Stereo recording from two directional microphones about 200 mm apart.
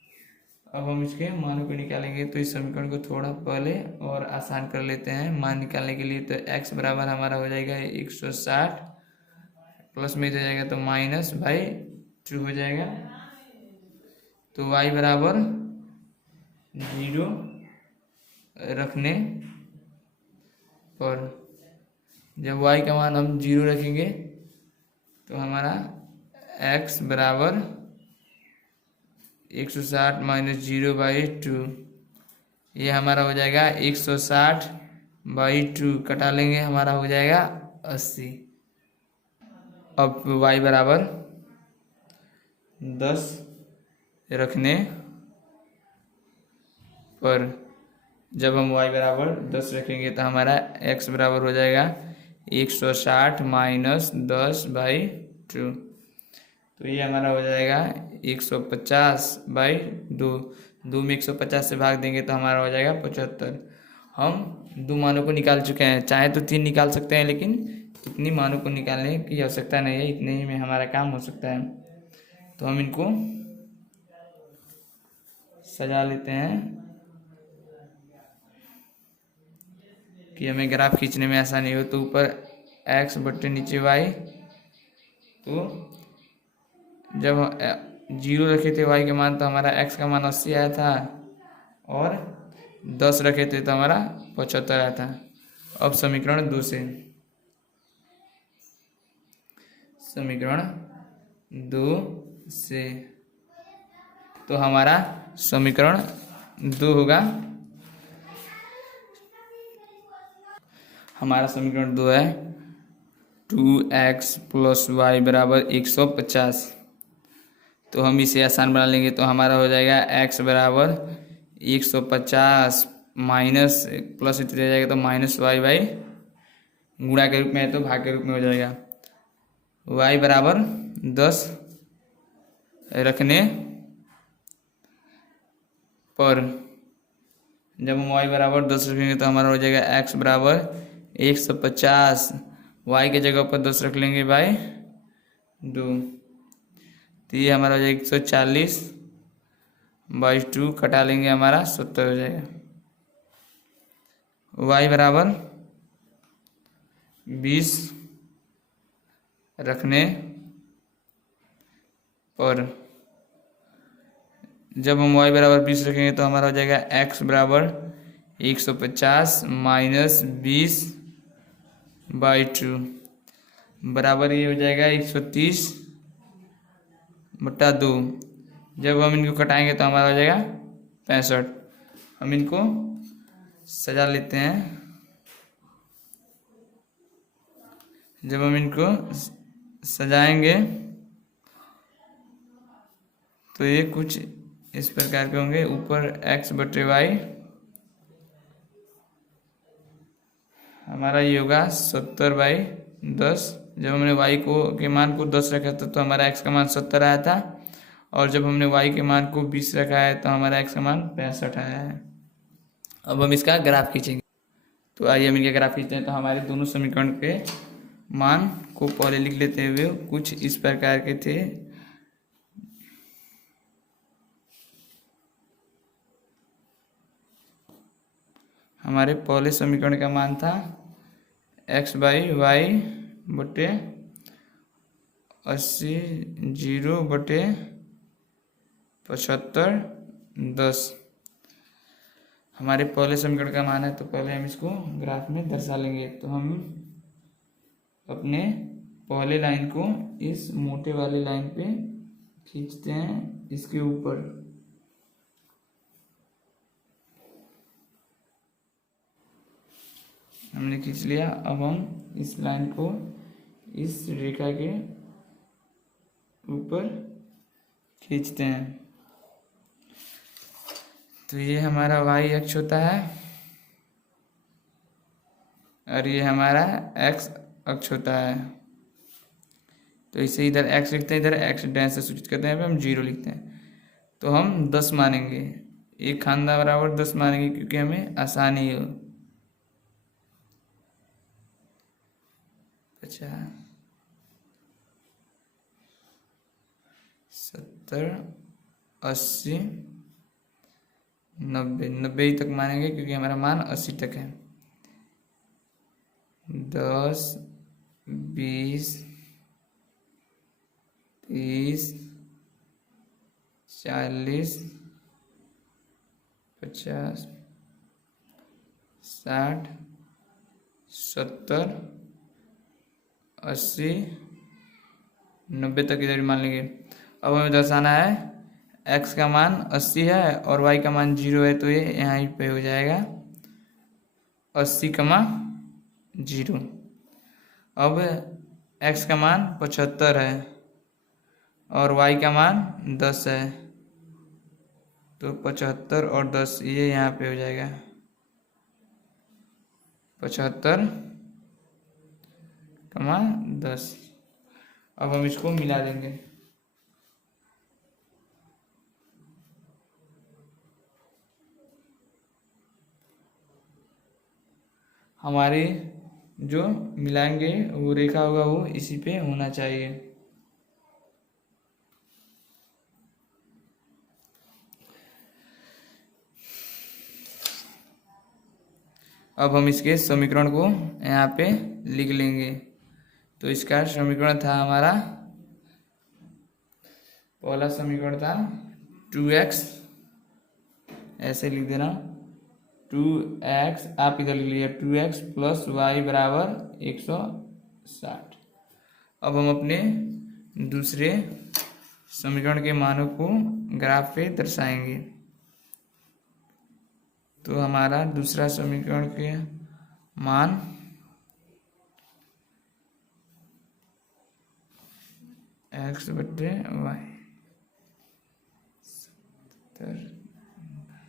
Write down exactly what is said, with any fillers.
अब हम इसके मानों को निकालेंगे, तो इस समीकरण को थोड़ा पहले और आसान कर लेते हैं मान निकालने के लिए। तो x बराबर हमारा हो जाएगा एक सौ साठ, प्लस में इधर जाएगा तो माइनस बाई टू हो जाएगा। तो y बराबर जीरो रखने पर, जब y का मान हम जीरो रखेंगे तो हमारा x बराबर एक सौ साठ माइनस जीरो बाई टू, ये हमारा हो जाएगा एक सौ साठ बाई टू, कटा लेंगे हमारा हो जाएगा अस्सी। अब y बराबर दस रखने पर, जब हम y बराबर दस रखेंगे तो हमारा x बराबर हो जाएगा एक सौ साठ माइनस दस बाई टू, तो ये हमारा हो जाएगा एक सौ पचास बाई दो, दो में एक सौ पचास से भाग देंगे तो हमारा हो जाएगा पचहत्तर। हम दो मानों को निकाल चुके हैं, चाहे तो तीन निकाल सकते हैं, लेकिन इतनी मानों को निकालने की आवश्यकता नहीं है, इतने ही में हमारा काम हो सकता है। तो हम इनको सजा लेते हैं कि हमें ग्राफ खींचने में आसानी हो। तो ऊपर x बट्टे नीचे y, तो जब जीरो रखे थे y के मान तो हमारा x का मान अस्सी आया था, और दस रखे थे तो हमारा पचहत्तर आया था। अब समीकरण दो से, समीकरण दो से तो हमारा समीकरण दो होगा, हमारा समीकरण दो है टू एक्स प्लस वाई बराबर एक सौ पचास। तो हम इसे आसान बना लेंगे, तो हमारा हो जाएगा x बराबर एक सौ पचास माइनस प्लस इतना रह जाएगा तो माइनस वाई बाई, गुणा के रूप में है तो भाग के रूप में हो जाएगा, y बराबर दस रखने पर, जब हम y बराबर दस रखेंगे तो हमारा हो जाएगा x बराबर एक सौ पचास, y के जगह पर दस रख लेंगे बाई दो, तो ये हमारा हो जाएगा एक सौ चालीस बाई टू, कटा लेंगे हमारा सत्तर हो जाएगा। y बराबर बीस रखने पर, जब हम y बराबर बीस रखेंगे तो हमारा हो जाएगा x बराबर एक सौ पचास माइनस बीस बाई टू, बराबर ये हो जाएगा एक सौ तीस बट्टा दो। जब हम इनको कटाएंगे तो हमारा हो जाएगा पैंसठ। हम इनको सजा लेते हैं, जब हम इनको सजाएंगे तो ये कुछ इस प्रकार के होंगे, ऊपर x बटे वाई हमारा ये होगा सत्तर बाई दस। जब हमने y को के मान को दस रखा था तो हमारा x का मान सत्तर आया था, और जब हमने y के मान को बीस रखा है तो हमारा x का मान पैंसठ आया है। अब हम इसका ग्राफ खींचेंगे, तो आइए हम इनका ग्राफ खींचते हैं। तो हमारे दोनों समीकरण के मान को पहले लिख लेते हुए कुछ इस प्रकार के थे। हमारे पहले समीकरण का मान था एक्स बाई वाई बटे अस्सी जीरो बटे पचहत्तर दस। हमारे पहले समीकरण का मान है, तो पहले हम इसको ग्राफ में दर्शा लेंगे। तो हम अपने पहले लाइन को इस मोटे वाली लाइन पे खींचते हैं, इसके ऊपर। हमने खींच लिया। अब हम इस लाइन को इस रेखा के ऊपर खींचते हैं। तो ये हमारा वाई अक्ष होता है और ये हमारा एक्स अक्ष होता है। तो इसे इधर एक्स लिखते हैं, इधर एक्स डैश से सूचित करते हैं, यहाँ पे हम जीरो लिखते हैं। तो हम दस मानेंगे, एक खांदा बराबर दस मानेंगे, क्योंकि हमें आसानी हो। अच्छा, सत्तर अस्सी नब्बे नब्बे तक मानेंगे, क्योंकि हमारा मान अस्सी तक है। दस बीस तीस चालीस पचास साठ सत्तर अस्सी नब्बे तक इधर मान लेंगे। अब हमें दर्शाना है x का मान अस्सी है और y का मान जीरो है, तो ये यहाँ पे हो जाएगा अस्सी कमा जीरो। अब x का मान पचहत्तर है और y का मान दस है, तो पचहत्तर और दस ये यहाँ पे हो जाएगा पचहत्तर कमा दस। अब हम इसको मिला देंगे। हमारे जो मिलाएंगे वो रेखा होगा वो इसी पे होना चाहिए। अब हम इसके समीकरण को यहाँ पे लिख लेंगे। तो इसका समीकरण था हमारा, पहला समीकरण था टू एक्स, ऐसे लिख देना टू एक्स, आप इधर लिख लिया टू एक्स प्लस वाई बराबर एक सौ साठ। अब हम अपने दूसरे समीकरण के मानों को ग्राफ पे दर्शाएंगे। तो हमारा दूसरा समीकरण के मान एक्स बटे वाई सत्तर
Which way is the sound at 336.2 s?
55° left (ahead or behind).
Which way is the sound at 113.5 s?
55° left (ahead or behind).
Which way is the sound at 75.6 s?
30° left (ahead or behind).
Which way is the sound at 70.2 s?
40° left (ahead or behind).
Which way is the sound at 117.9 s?
50° left (ahead or behind).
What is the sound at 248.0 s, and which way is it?
Speech, 30° left (ahead or behind).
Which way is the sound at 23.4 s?
45° left (ahead or behind).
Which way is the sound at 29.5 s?
55° left (ahead or behind).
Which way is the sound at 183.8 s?
55° left (ahead or behind).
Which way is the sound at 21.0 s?
50° left (ahead or behind).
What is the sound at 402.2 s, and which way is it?
Speech, 60° left (ahead or behind).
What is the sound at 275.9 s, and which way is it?
Speech, 55° left (ahead or behind).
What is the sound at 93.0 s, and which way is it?
Speech, 55° left (ahead or behind).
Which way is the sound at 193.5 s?
55° left (ahead or behind).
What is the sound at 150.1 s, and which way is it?
Speech, 55° left (ahead or behind).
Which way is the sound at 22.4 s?
50° left (ahead or behind).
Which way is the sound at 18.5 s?
45° left (ahead or behind).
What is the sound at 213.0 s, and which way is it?
Speech, 55° left (ahead or behind).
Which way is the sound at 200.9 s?
45° left (ahead or behind).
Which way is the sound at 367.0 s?
55° left (ahead or behind).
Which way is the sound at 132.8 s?
55° left (ahead or behind).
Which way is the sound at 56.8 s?
40° left (ahead or behind).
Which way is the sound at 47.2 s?
50° left (ahead or behind).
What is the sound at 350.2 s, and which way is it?
Speech, 55° left (ahead or behind).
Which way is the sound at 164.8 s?
55° left (ahead or behind).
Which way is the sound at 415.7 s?
55° left (ahead or behind).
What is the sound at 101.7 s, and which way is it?
Speech, 45° left (ahead or behind).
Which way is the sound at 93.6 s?
55° left (ahead or behind).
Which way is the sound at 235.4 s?
60° left (ahead or behind).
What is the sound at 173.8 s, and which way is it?
Speech, 55° left (ahead or behind).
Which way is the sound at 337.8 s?
55° left (ahead or behind).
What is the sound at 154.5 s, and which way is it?
Speech, 55° left (ahead or behind).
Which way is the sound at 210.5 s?
55° left (ahead or behind).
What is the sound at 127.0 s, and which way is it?
Speech, 55° left (ahead or behind).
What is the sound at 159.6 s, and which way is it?
Speech, 55° left (ahead or behind).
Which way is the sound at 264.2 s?
5° left (ahead or behind).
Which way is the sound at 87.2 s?
50° left (ahead or behind).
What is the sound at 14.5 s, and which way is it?
Speech, 50° left (ahead or behind).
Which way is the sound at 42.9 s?
35° left (ahead or behind).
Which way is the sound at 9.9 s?
55° left (ahead or behind).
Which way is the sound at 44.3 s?
50° left (ahead or behind).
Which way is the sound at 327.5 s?
55° left (ahead or behind).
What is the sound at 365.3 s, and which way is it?
Speech, 40° left (ahead or behind).